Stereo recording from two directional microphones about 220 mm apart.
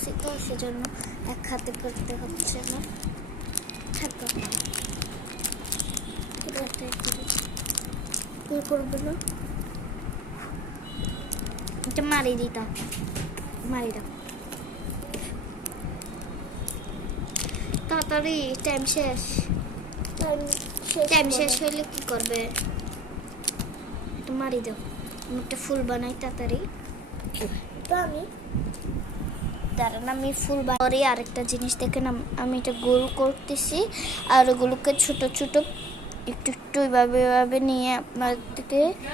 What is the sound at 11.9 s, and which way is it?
A woman's voice, 5° left (ahead or behind).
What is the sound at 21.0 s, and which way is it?
A woman's voice, centre (ahead or behind).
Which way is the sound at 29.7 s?
5° right (ahead or behind).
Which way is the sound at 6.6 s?
15° left (ahead or behind).